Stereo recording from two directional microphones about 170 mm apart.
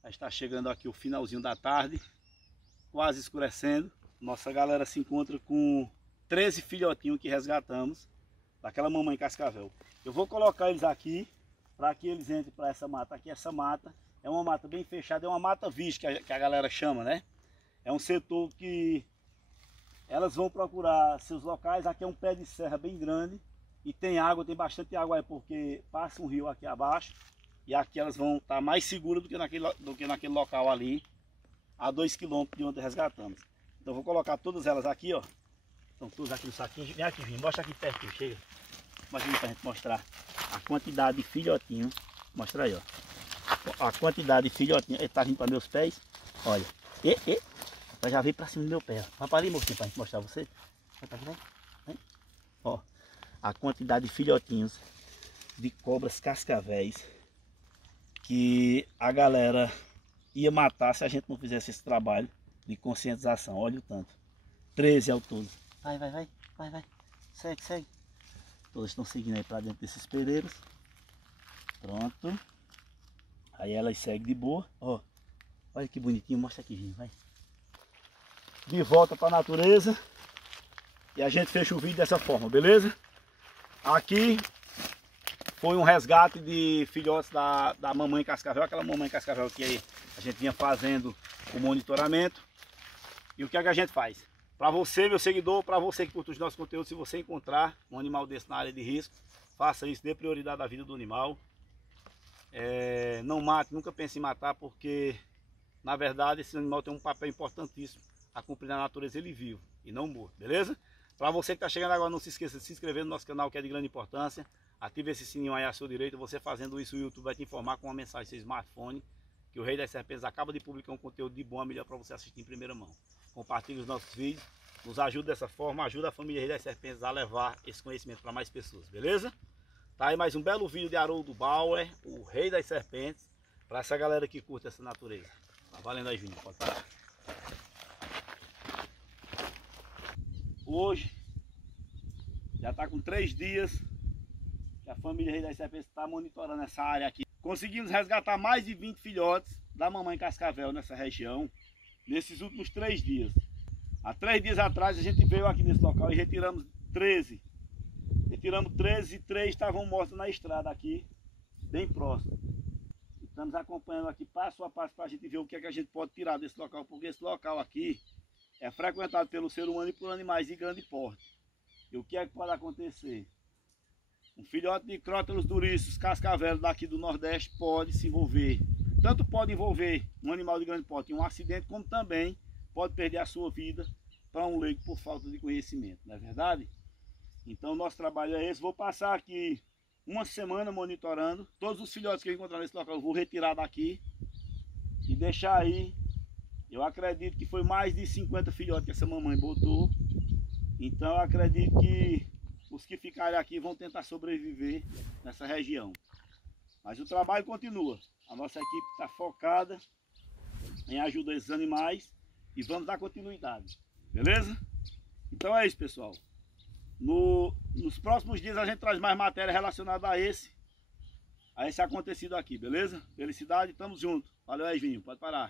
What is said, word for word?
Já está chegando aqui o finalzinho da tarde, quase escurecendo. Nossa galera se encontra com treze filhotinhos que resgatamos daquela mamãe cascavel. Eu vou colocar eles aqui para que eles entrem para essa mata aqui. Essa mata é uma mata bem fechada, é uma mata virgem que a, que a galera chama, né? É um setor que elas vão procurar seus locais. Aqui é um pé de serra bem grande e tem água, tem bastante água aí porque passa um rio aqui abaixo. E aqui elas vão estar mais seguras do que naquele, do que naquele local ali, a dois quilômetros de onde resgatamos. Então vou colocar todas elas aqui, ó. Estão todas aqui no saquinho. Vem aqui, vem, mostra aqui pertinho, chega. Mostra aqui pra gente mostrar a quantidade de filhotinho. Mostra aí, ó. A quantidade de filhotinho. Ele tá vindo para meus pés. Olha. E, e. Já veio para cima do meu pé. Vai para ali, mocinho, pra gente mostrar a você. Vem. Ó. A quantidade de filhotinhos de cobras cascavéis que a galera ia matar se a gente não fizesse esse trabalho de conscientização. Olha o tanto. treze ao todo. Vai, vai, vai, vai, vai. Segue, segue. Todas estão seguindo aí para dentro desses pereiros. Pronto. Aí elas seguem de boa. Ó, olha que bonitinho. Mostra aqui, Vinho, vai. De volta para a natureza. E a gente fecha o vídeo dessa forma, beleza? Aqui foi um resgate de filhotes da, da mamãe cascavel, aquela mamãe cascavel que aí a gente vinha fazendo o monitoramento. E o que é que a gente faz? Para você, meu seguidor, para você que curte os nossos conteúdos, se você encontrar um animal desse na área de risco, faça isso, dê prioridade à vida do animal. É, não mate, nunca pense em matar, porque na verdade esse animal tem um papel importantíssimo a cumprir na natureza, ele vivo e não morto, beleza? Para você que está chegando agora, não se esqueça de se inscrever no nosso canal, que é de grande importância. Ative esse sininho aí à sua direita. Você fazendo isso, o YouTube vai te informar com uma mensagem no seu smartphone que o Rei das Serpentes acaba de publicar um conteúdo de bom, melhor para você assistir em primeira mão. Compartilhe os nossos vídeos, nos ajude dessa forma, ajuda a família Rei das Serpentes a levar esse conhecimento para mais pessoas, beleza? Tá aí mais um belo vídeo de Haroldo Bauer, o Rei das Serpentes, para essa galera que curte essa natureza. Tá valendo aí, Juninho, pode parar. Hoje já está com três dias que a família Rei das Serpentes está monitorando essa área aqui. Conseguimos resgatar mais de vinte filhotes da mamãe cascavel nessa região nesses últimos três dias. Há três dias atrás a gente veio aqui nesse local e retiramos treze. Retiramos treze e três estavam mortos na estrada aqui, bem próximo. Estamos acompanhando aqui passo a passo para a gente ver o que é que a gente pode tirar desse local, porque esse local aqui é frequentado pelo ser humano e por animais de grande porte. E o que é que pode acontecer? Um filhote de crótalos durissus cascavelos daqui do Nordeste pode se envolver, tanto pode envolver um animal de grande porte em um acidente, como também pode perder a sua vida para um leigo por falta de conhecimento, não é verdade? Então nosso trabalho é esse. Vou passar aqui uma semana monitorando todos os filhotes que eu encontrar nesse local, eu vou retirar daqui e deixar aí. Eu acredito que foi mais de cinquenta filhotes que essa mamãe botou. Então eu acredito que os que ficarem aqui vão tentar sobreviver nessa região. Mas o trabalho continua. A nossa equipe está focada em ajudar esses animais e vamos dar continuidade. Beleza? Então é isso, pessoal. No, nos próximos dias a gente traz mais matéria relacionada a esse, a esse acontecido aqui, beleza? Felicidade, tamo junto. Valeu aí, Juninho, pode parar.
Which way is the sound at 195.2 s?
5° left (ahead or behind).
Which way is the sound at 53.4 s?
20° left (ahead or behind).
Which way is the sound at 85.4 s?
5° left (ahead or behind).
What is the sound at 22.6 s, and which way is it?
Speech, 5° right (ahead or behind).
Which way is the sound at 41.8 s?
5° right (ahead or behind).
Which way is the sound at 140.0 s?
15° right (ahead or behind).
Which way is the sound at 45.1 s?
20° left (ahead or behind).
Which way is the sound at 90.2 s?
Centre (ahead or behind).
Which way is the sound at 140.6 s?
Centre (ahead or behind).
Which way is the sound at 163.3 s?
5° left (ahead or behind).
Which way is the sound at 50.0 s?
20° left (ahead or behind).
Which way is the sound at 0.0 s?
Centre (ahead or behind).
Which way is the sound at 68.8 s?
25° left (ahead or behind).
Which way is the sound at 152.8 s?
Centre (ahead or behind).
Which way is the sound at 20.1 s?
5° right (ahead or behind).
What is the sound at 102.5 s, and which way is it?
Speech, centre (ahead or behind).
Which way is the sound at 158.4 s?
Centre (ahead or behind).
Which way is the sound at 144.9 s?
Centre (ahead or behind).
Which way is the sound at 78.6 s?
5° left (ahead or behind).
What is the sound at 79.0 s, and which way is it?
Speech, 25° left (ahead or behind).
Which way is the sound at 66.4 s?
20° left (ahead or behind).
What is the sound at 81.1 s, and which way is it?
Speech, 15° left (ahead or behind).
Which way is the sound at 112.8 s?
Centre (ahead or behind).